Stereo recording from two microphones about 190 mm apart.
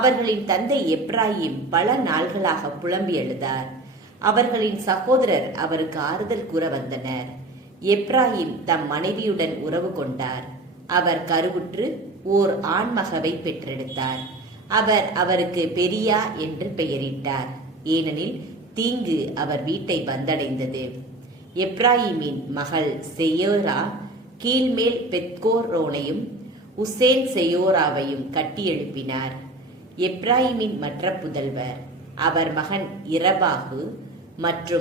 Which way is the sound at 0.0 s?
20° right (ahead or behind).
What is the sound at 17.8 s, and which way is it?
A woman's voice, 20° right (ahead or behind).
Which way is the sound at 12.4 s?
15° right (ahead or behind).